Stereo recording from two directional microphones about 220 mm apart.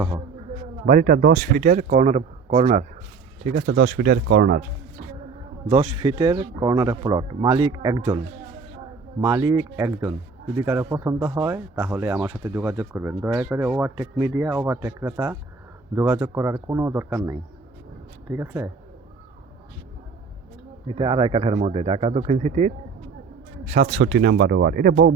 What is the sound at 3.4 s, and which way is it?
Speech, 45° right (ahead or behind).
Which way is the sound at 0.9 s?
40° right (ahead or behind).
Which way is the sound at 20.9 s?
25° right (ahead or behind).